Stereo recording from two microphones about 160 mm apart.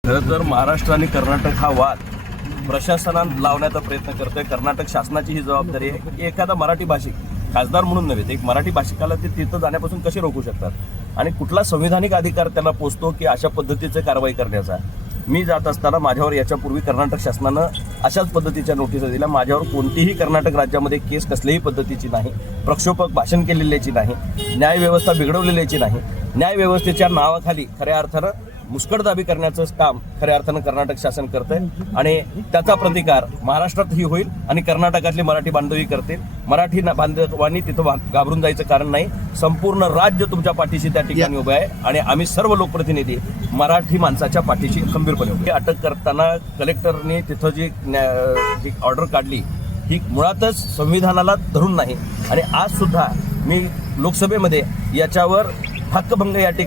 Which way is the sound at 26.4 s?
20° right (ahead or behind).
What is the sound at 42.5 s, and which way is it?
Speech, 15° right (ahead or behind).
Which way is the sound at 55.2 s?
20° right (ahead or behind).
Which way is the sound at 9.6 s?
20° right (ahead or behind).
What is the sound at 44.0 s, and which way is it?
A man's voice, 20° right (ahead or behind).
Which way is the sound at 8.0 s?
45° right (ahead or behind).